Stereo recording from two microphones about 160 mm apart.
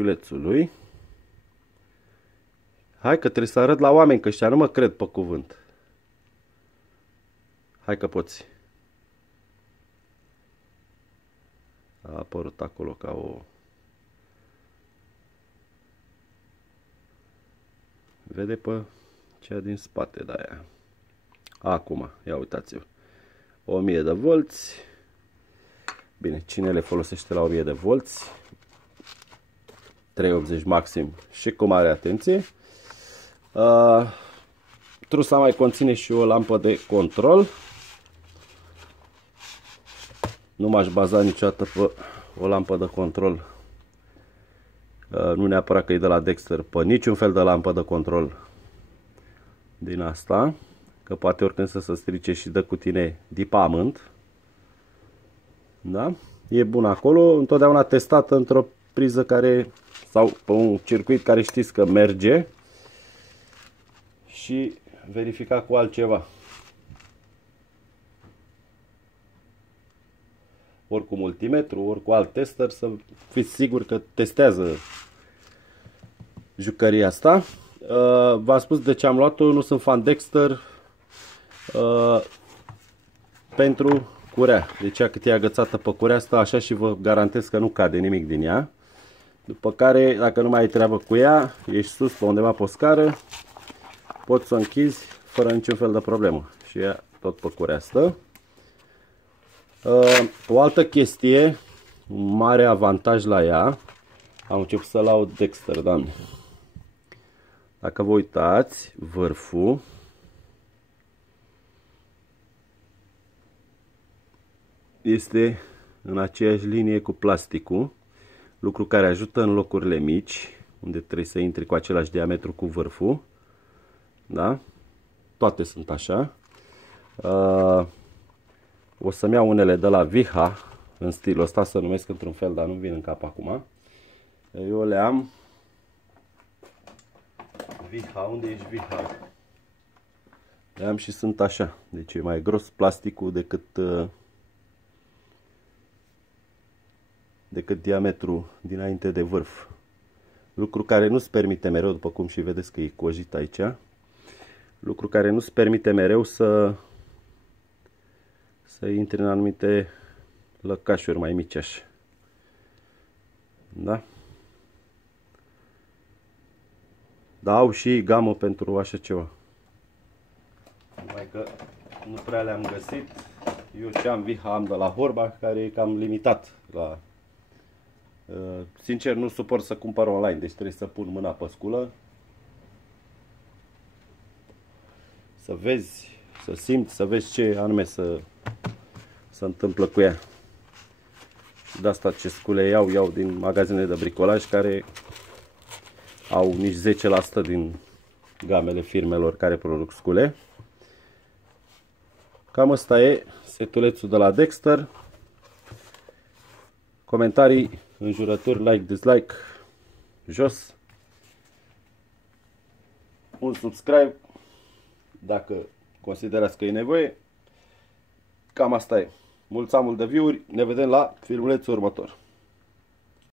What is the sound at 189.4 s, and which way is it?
Speech, 15° right (ahead or behind).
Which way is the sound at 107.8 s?
15° right (ahead or behind).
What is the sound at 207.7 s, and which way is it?
Speech, 50° right (ahead or behind).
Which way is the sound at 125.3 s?
30° right (ahead or behind).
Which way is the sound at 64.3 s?
40° right (ahead or behind).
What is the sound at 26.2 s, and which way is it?
Speech, 20° right (ahead or behind).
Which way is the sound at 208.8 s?
25° right (ahead or behind).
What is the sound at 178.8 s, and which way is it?
Speech, 5° right (ahead or behind).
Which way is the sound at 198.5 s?
55° right (ahead or behind).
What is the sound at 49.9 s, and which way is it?
Speech, 10° right (ahead or behind).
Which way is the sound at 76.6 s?
25° right (ahead or behind).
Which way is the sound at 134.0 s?
40° right (ahead or behind).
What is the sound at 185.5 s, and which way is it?
Speech, 45° right (ahead or behind).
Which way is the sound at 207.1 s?
20° right (ahead or behind).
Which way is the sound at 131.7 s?
40° right (ahead or behind).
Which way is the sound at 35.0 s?
45° right (ahead or behind).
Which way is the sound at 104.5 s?
50° right (ahead or behind).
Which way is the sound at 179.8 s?
15° right (ahead or behind).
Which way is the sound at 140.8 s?
30° right (ahead or behind).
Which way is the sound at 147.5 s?
20° right (ahead or behind).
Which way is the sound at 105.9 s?
35° right (ahead or behind).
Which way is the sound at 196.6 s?
15° right (ahead or behind).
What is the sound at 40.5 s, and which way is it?
Speech, 40° right (ahead or behind).